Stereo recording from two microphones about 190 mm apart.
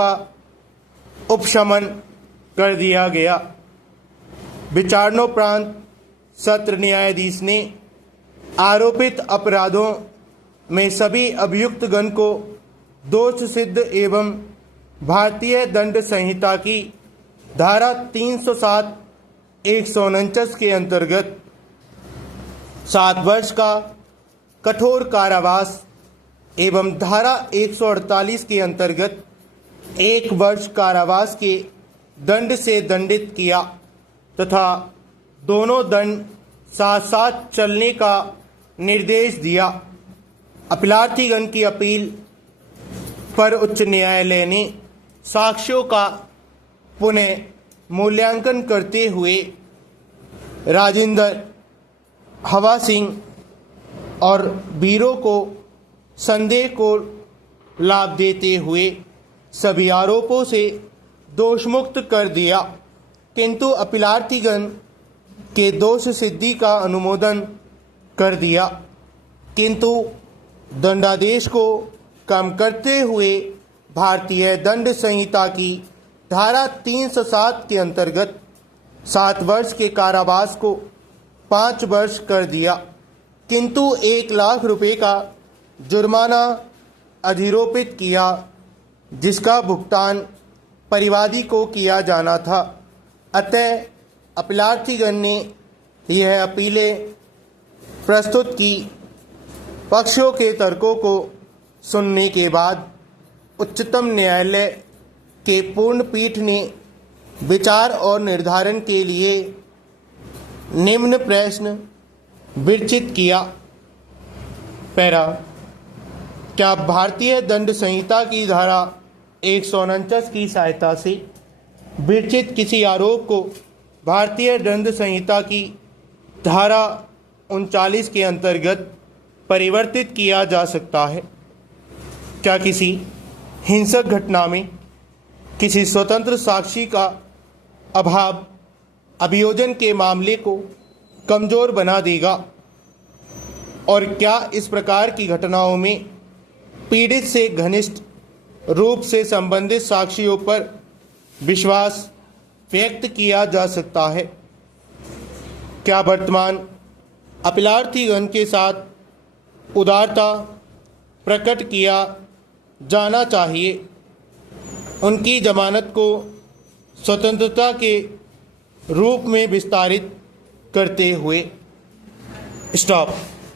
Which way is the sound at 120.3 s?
40° right (ahead or behind).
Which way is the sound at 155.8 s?
20° right (ahead or behind).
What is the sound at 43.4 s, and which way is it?
A woman's voice, 15° right (ahead or behind).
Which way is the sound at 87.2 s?
15° right (ahead or behind).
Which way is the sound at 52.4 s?
15° right (ahead or behind).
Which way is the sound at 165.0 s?
25° right (ahead or behind).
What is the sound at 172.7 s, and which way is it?
A man's voice, 30° right (ahead or behind).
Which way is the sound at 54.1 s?
20° right (ahead or behind).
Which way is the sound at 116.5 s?
25° right (ahead or behind).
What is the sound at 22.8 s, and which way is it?
A man's voice, 20° right (ahead or behind).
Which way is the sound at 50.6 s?
20° right (ahead or behind).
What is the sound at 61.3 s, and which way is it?
A woman's voice, 15° right (ahead or behind).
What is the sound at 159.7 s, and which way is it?
A man's voice, 30° right (ahead or behind).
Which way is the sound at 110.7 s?
20° right (ahead or behind).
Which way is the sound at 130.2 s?
10° right (ahead or behind).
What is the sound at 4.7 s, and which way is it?
A man's voice, 15° right (ahead or behind).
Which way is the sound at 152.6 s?
20° right (ahead or behind).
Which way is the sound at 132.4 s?
10° right (ahead or behind).